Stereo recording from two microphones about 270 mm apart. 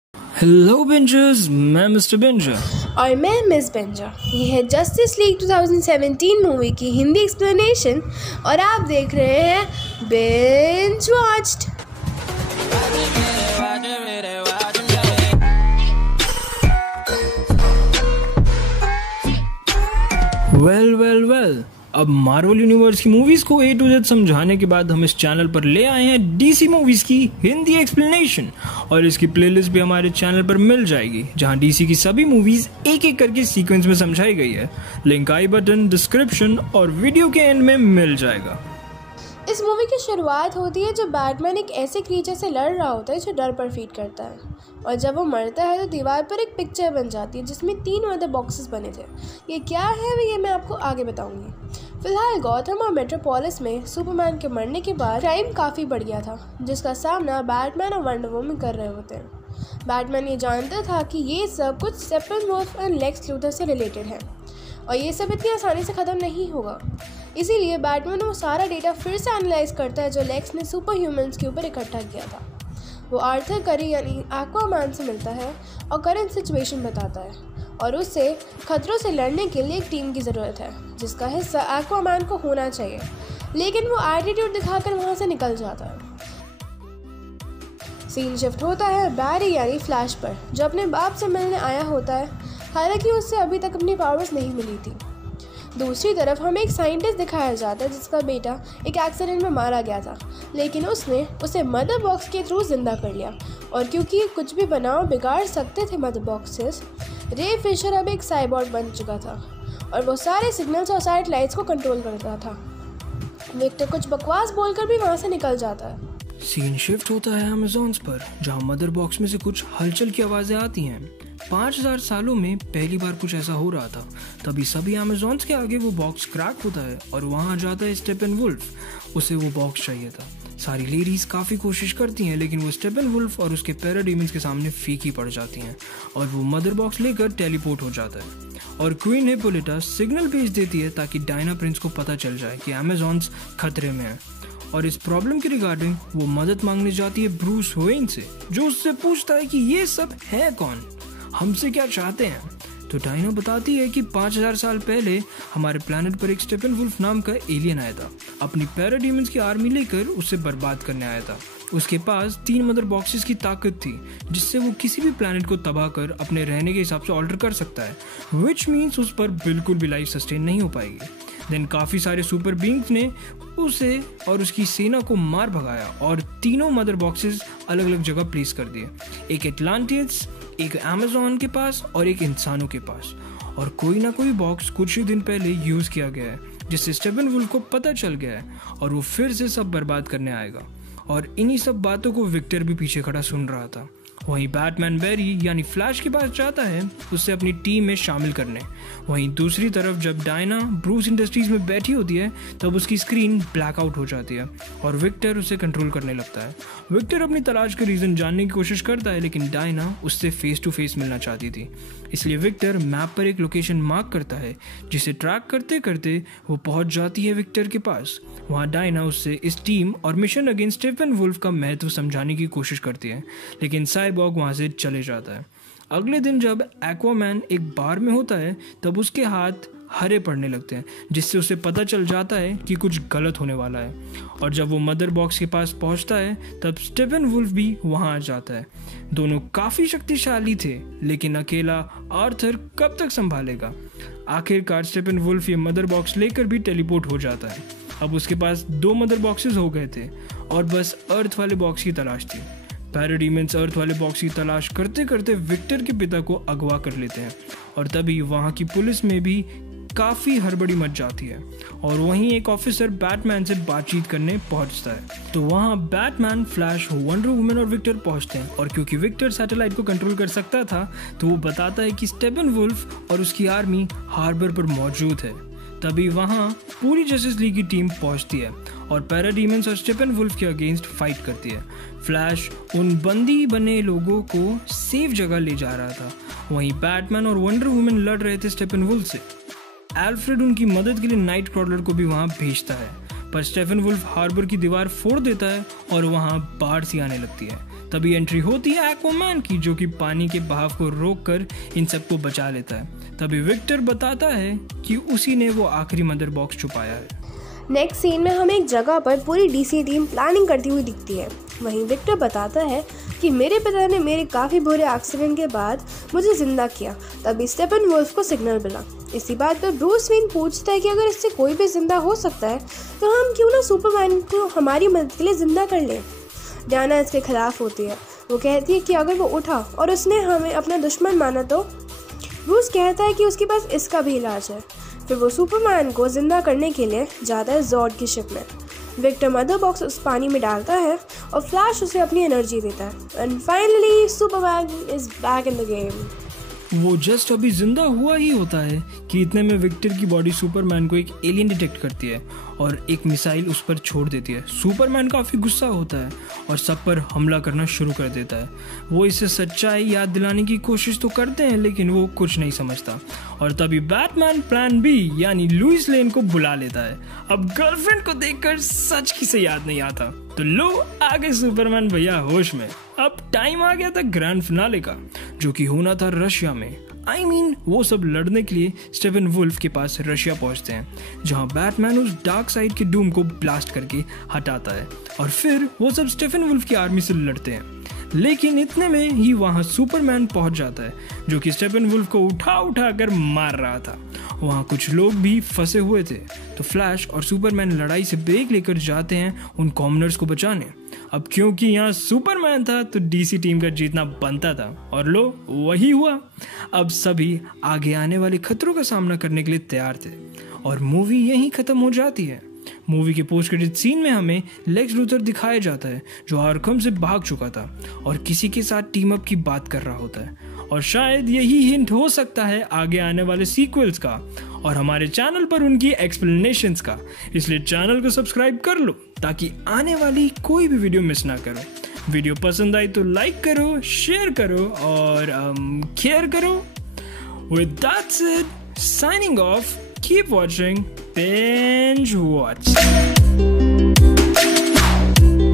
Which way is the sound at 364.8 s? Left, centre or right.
Right.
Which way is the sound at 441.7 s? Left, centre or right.
Right.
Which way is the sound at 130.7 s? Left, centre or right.
Right.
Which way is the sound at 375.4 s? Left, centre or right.
Right.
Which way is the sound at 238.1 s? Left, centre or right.
Right.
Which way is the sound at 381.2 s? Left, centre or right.
Right.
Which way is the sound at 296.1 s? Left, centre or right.
Right.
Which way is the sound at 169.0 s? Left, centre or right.
Right.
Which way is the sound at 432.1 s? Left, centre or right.
Right.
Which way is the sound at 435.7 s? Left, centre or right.
Right.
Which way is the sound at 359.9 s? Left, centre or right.
Right.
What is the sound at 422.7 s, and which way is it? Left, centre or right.
Speech, right.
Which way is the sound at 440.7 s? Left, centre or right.
Centre.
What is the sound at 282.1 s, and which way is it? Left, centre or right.
Speech, right.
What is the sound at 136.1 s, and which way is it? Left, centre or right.
Speech, right.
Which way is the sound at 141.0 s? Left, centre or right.
Right.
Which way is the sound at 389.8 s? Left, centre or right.
Right.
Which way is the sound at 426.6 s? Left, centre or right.
Right.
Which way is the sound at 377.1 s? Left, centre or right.
Right.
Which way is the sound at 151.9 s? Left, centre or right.
Right.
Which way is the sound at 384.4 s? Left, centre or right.
Right.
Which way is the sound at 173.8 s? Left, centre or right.
Right.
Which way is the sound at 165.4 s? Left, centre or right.
Right.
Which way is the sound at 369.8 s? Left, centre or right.
Right.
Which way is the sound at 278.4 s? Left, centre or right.
Right.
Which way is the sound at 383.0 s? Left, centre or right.
Right.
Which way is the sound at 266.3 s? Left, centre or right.
Right.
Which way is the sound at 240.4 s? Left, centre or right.
Right.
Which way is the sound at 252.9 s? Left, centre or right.
Right.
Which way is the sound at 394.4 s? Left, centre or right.
Right.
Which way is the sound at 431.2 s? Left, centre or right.
Right.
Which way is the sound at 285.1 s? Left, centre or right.
Right.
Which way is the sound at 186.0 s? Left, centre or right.
Right.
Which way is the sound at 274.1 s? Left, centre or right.
Right.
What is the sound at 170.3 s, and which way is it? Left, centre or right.
Speech, right.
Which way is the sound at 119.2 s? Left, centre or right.
Right.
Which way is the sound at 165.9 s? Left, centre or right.
Right.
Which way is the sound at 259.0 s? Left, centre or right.
Right.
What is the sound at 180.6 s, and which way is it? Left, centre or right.
Speech, right.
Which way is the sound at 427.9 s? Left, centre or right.
Right.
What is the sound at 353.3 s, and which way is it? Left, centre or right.
Speech, right.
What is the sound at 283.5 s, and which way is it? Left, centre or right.
Speech, right.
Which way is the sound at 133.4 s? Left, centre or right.
Right.